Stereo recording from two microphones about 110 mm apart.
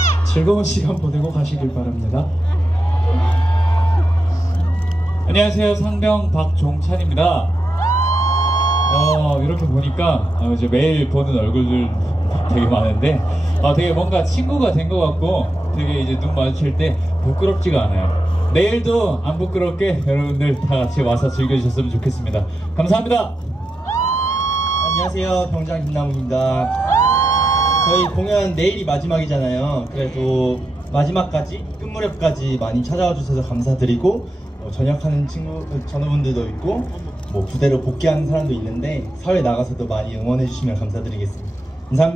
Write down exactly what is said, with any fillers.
즐거운 시간 보내고 가시길 바랍니다. 안녕하세요, 상병 박종찬입니다. 어, 이렇게 보니까 어, 이제 매일 보는 얼굴들 되게 많은데 어, 되게 뭔가 친구가 된 것 같고 되게 이제 눈 마주칠 때 부끄럽지가 않아요. 내일도 안 부끄럽게 여러분들 다 같이 와서 즐겨주셨으면 좋겠습니다. 감사합니다. 안녕하세요, 병장 김남훈입니다. 저희 공연 내일이 마지막이잖아요. 그래도 마지막까지 끝무렵까지 많이 찾아와 주셔서 감사드리고 어, 전역하는 친구 전우분들도 있고 뭐 부대로 복귀하는 사람도 있는데 사회 나가서도 많이 응원해 주시면 감사드리겠습니다. 감사합니다.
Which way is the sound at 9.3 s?
10° left (ahead or behind).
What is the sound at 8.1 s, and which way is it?
Music, 30° left (ahead or behind).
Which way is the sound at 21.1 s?
10° left (ahead or behind).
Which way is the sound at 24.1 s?
30° left (ahead or behind).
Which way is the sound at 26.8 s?
30° left (ahead or behind).